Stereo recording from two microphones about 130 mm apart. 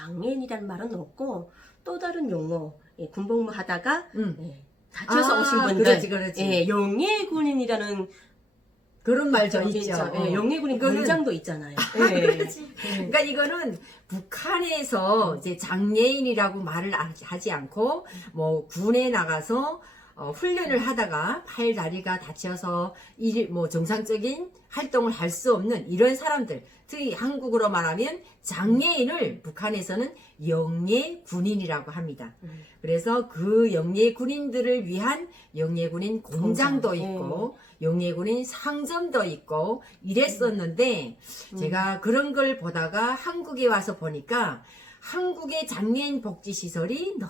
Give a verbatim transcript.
장애인이라는 말은 없고 또 다른 용어, 예, 군복무 하다가 음. 예, 다쳐서 아, 오신 분들, 그렇지, 그렇지. 예, 영예군인이라는 그런 말도 있죠. 어. 예, 영예군인 군장도 있잖아요. 아, 예. 그렇지. 예. 그러니까 이거는 북한에서 이제 장애인이라고 말을 하지 않고 뭐 군에 나가서 어, 훈련을 하다가 팔 다리가 다쳐서 일, 뭐 정상적인 활동을 할 수 없는 이런 사람들, 특히 한국으로 말하면 장애인을 북한에서는 영예군인이라고 합니다. 음. 그래서 그 영예군인들을 위한 영예군인 공장도 공장. 있고 음. 영예군인 상점도 있고 이랬었는데 음. 제가 그런 걸 보다가 한국에 와서 보니까 한국의 장애인 복지시설이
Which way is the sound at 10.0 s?
5° right (ahead or behind).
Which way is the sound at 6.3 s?
5° right (ahead or behind).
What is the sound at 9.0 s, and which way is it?
Speech, 20° left (ahead or behind).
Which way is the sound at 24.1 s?
20° left (ahead or behind).